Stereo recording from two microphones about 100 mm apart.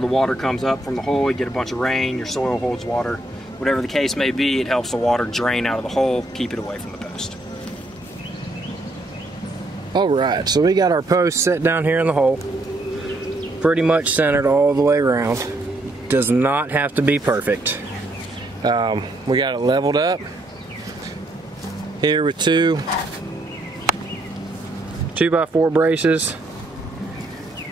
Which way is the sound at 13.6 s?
10° right (ahead or behind).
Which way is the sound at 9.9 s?
50° right (ahead or behind).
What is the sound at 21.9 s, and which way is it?
Speech, 45° right (ahead or behind).